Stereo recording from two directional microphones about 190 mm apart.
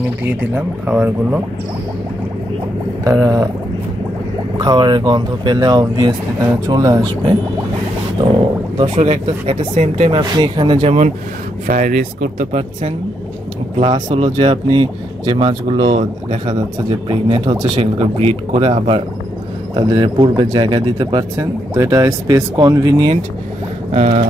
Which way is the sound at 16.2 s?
40° right (ahead or behind).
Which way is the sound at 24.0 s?
35° right (ahead or behind).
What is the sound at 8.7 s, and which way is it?
Speech, 30° right (ahead or behind).